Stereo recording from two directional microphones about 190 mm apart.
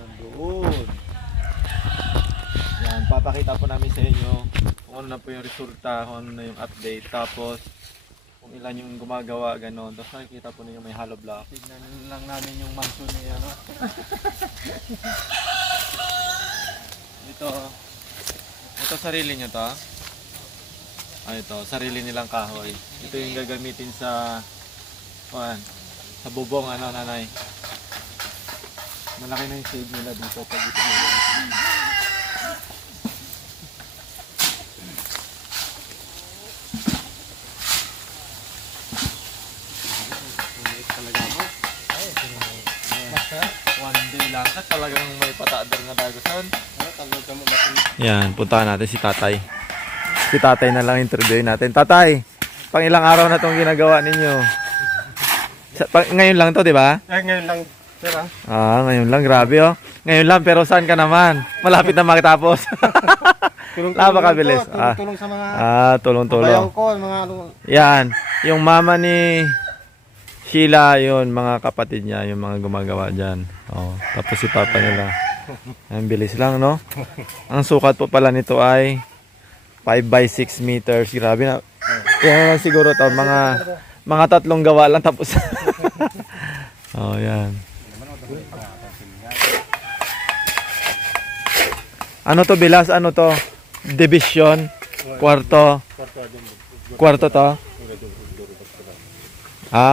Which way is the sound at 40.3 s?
Centre (ahead or behind).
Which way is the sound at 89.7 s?
Centre (ahead or behind).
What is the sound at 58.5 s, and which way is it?
Speech, 10° left (ahead or behind).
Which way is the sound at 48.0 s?
5° right (ahead or behind).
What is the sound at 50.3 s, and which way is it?
Speech, 10° left (ahead or behind).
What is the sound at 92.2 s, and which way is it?
Speech, 10° left (ahead or behind).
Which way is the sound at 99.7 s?
Centre (ahead or behind).